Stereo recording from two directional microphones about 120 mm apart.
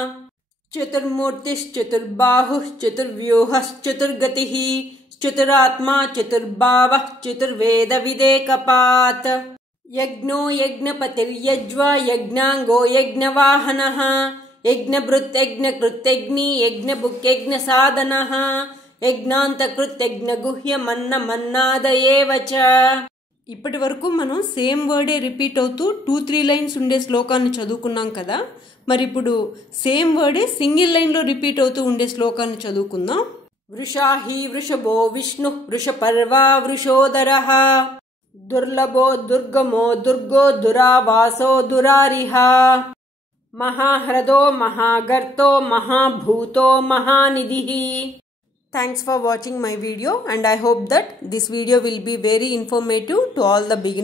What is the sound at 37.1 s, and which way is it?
A woman's voice, 35° left (ahead or behind).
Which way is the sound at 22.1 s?
15° left (ahead or behind).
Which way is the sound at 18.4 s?
10° left (ahead or behind).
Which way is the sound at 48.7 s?
30° left (ahead or behind).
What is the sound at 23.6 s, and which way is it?
Speech, 35° left (ahead or behind).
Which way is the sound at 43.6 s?
15° left (ahead or behind).